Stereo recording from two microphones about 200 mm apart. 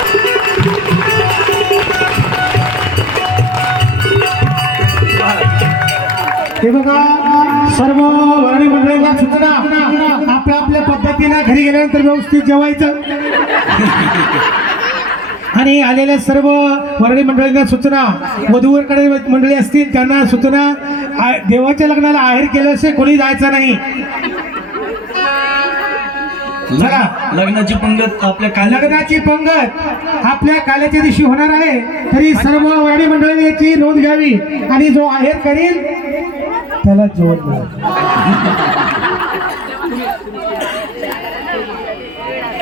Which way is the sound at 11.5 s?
50° right (ahead or behind).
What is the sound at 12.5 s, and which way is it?
A man's voice, 35° right (ahead or behind).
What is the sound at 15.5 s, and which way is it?
A man's voice, 35° right (ahead or behind).